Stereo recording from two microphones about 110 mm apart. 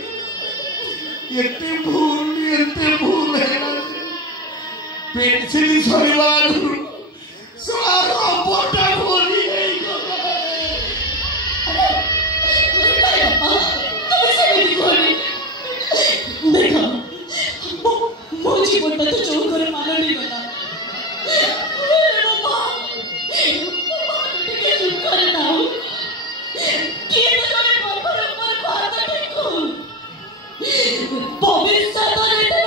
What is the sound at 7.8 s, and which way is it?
Music, 40° left (ahead or behind).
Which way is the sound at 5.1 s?
40° left (ahead or behind).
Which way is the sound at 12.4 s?
40° left (ahead or behind).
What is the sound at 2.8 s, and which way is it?
Speech, 45° left (ahead or behind).